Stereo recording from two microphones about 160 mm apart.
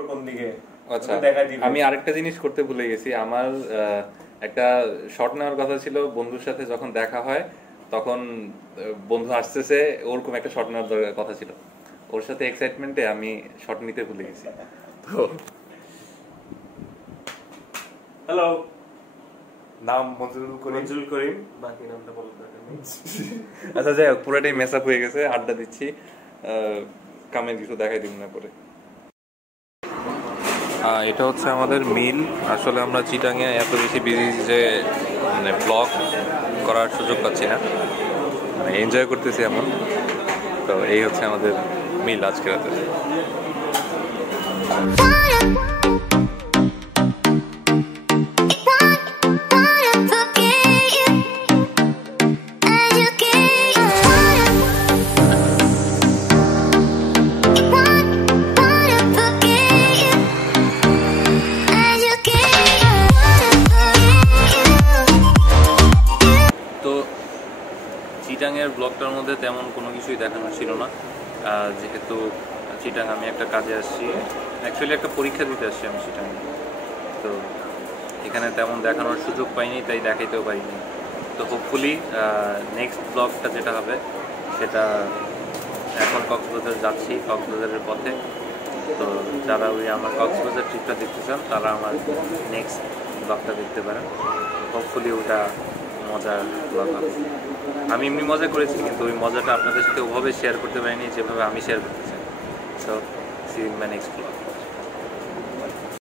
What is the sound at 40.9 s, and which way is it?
A man's voice, centre (ahead or behind).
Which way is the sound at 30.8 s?
35° left (ahead or behind).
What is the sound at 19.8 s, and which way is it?
A man's voice, 20° left (ahead or behind).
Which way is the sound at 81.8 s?
Centre (ahead or behind).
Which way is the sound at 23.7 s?
10° right (ahead or behind).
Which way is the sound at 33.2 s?
5° right (ahead or behind).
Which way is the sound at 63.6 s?
Centre (ahead or behind).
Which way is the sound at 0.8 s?
Centre (ahead or behind).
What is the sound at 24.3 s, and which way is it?
A man's voice, 5° left (ahead or behind).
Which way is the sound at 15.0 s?
15° left (ahead or behind).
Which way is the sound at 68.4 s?
Centre (ahead or behind).